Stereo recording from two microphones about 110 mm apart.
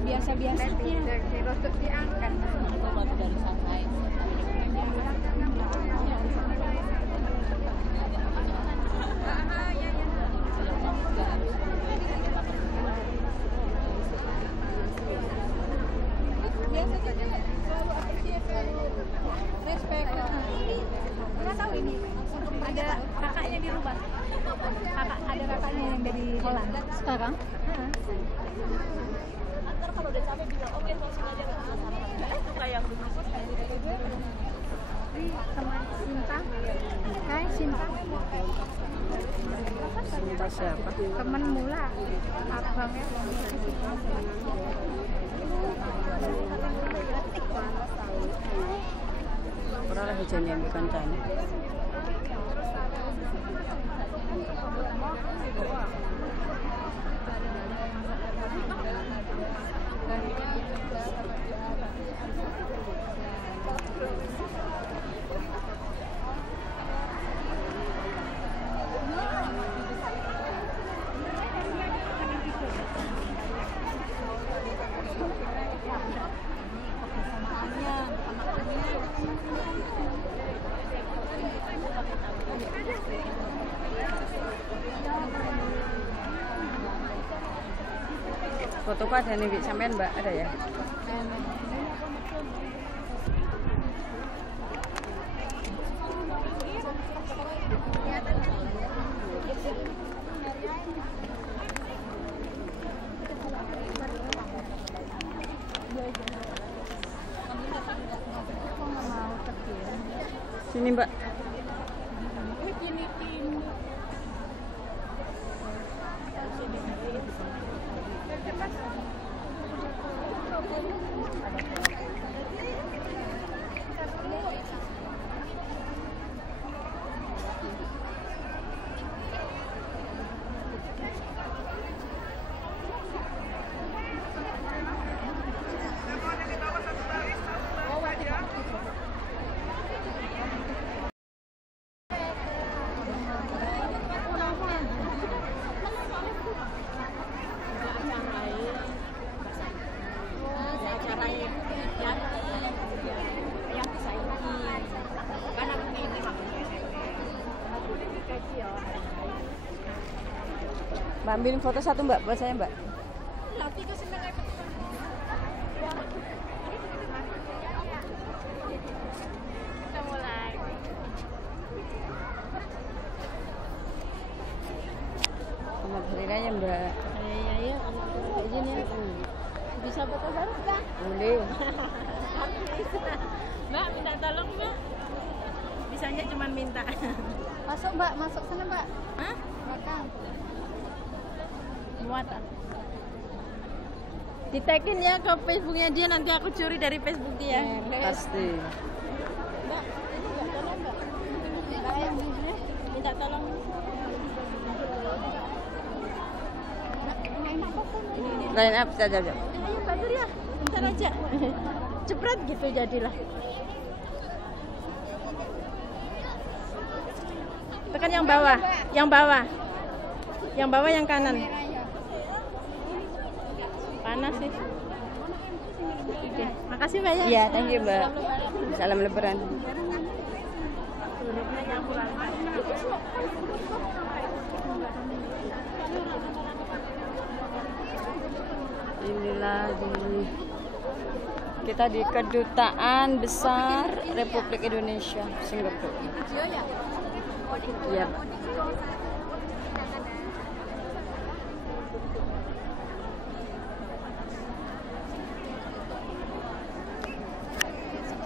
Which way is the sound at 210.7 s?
65° right (ahead or behind).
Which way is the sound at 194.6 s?
25° left (ahead or behind).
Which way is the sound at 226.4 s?
20° left (ahead or behind).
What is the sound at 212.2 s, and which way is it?
Speech, 40° left (ahead or behind).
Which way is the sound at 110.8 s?
5° right (ahead or behind).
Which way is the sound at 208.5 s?
15° right (ahead or behind).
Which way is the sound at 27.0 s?
10° left (ahead or behind).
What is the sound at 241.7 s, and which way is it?
A woman's voice, 5° right (ahead or behind).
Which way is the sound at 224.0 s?
10° left (ahead or behind).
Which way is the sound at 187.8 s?
25° right (ahead or behind).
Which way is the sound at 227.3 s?
30° right (ahead or behind).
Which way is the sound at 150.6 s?
45° left (ahead or behind).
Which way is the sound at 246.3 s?
40° left (ahead or behind).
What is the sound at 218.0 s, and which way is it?
A woman's voice, 10° left (ahead or behind).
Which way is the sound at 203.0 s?
60° left (ahead or behind).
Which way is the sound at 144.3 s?
45° left (ahead or behind).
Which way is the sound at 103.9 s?
Centre (ahead or behind).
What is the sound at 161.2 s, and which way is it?
Speech, 30° right (ahead or behind).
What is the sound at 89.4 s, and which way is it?
Speech, centre (ahead or behind).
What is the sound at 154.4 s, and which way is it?
Chatter, 40° left (ahead or behind).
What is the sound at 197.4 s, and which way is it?
A woman's voice, 55° right (ahead or behind).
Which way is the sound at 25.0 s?
15° right (ahead or behind).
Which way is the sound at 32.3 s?
20° right (ahead or behind).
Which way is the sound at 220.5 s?
10° left (ahead or behind).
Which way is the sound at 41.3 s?
15° left (ahead or behind).